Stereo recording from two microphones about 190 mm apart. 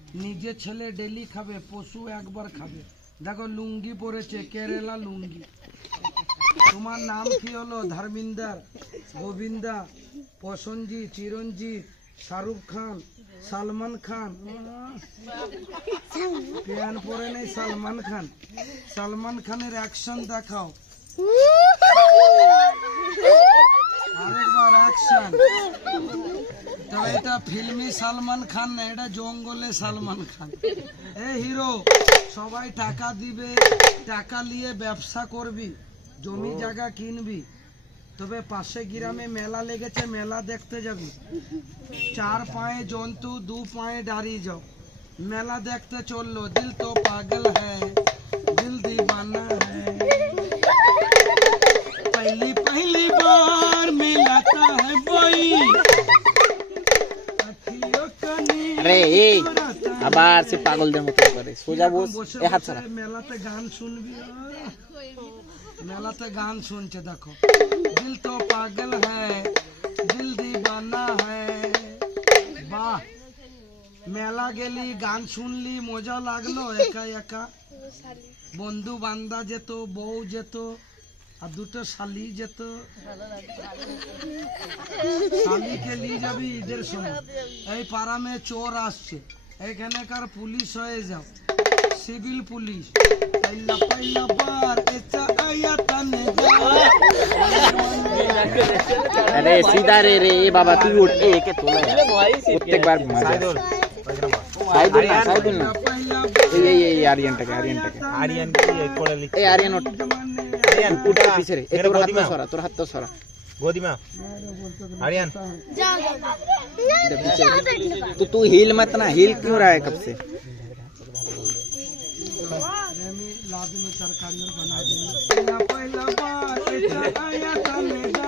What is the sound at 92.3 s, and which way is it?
A man's voice, 20° left (ahead or behind).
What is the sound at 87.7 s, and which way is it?
A man's voice, 20° left (ahead or behind).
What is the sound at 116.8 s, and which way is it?
Speech, 50° left (ahead or behind).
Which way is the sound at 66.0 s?
20° left (ahead or behind).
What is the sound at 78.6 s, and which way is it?
Music, 15° left (ahead or behind).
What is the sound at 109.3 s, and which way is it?
Speech, 20° left (ahead or behind).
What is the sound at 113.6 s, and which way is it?
Speech, 20° right (ahead or behind).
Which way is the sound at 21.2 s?
50° left (ahead or behind).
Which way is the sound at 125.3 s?
10° left (ahead or behind).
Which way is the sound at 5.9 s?
40° left (ahead or behind).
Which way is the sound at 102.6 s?
10° left (ahead or behind).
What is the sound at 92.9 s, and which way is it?
Music, 10° left (ahead or behind).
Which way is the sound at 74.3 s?
15° left (ahead or behind).